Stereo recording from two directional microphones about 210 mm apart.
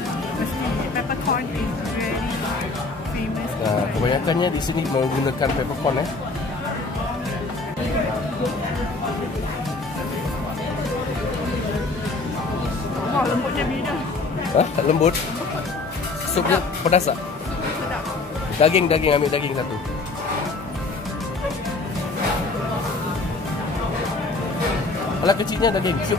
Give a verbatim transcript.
Peppercorn is very famous. Nah, kebanyakannya di sini menggunakan peppercorn eh. Wah, lembutnya beda. Hah? Lembut? Supnya pedas tak? Sedap. Daging, daging, ambil daging satu. Alah kecilnya daging. Sup.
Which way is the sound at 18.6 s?
30° left (ahead or behind).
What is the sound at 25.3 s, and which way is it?
Speech, 20° left (ahead or behind).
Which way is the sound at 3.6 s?
20° left (ahead or behind).